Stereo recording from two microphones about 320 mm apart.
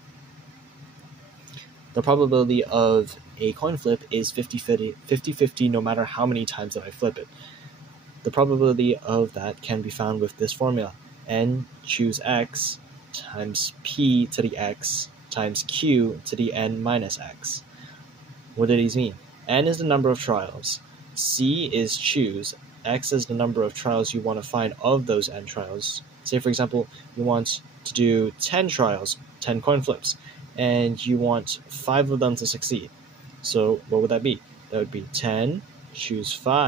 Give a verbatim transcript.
The probability of a coin flip is fifty fifty no matter how many times that I flip it. The probability of that can be found with this formula. N choose x times p to the x times q to the n minus x. What do these mean? N is the number of trials, c is choose, x is the number of trials you want to find of those n trials. Say, for example, you want to do ten trials, ten coin flips, and you want five of them to succeed. So what would that be? That would be ten, choose five.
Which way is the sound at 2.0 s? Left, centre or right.
Centre.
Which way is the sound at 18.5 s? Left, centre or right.
Centre.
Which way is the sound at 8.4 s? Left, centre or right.
Centre.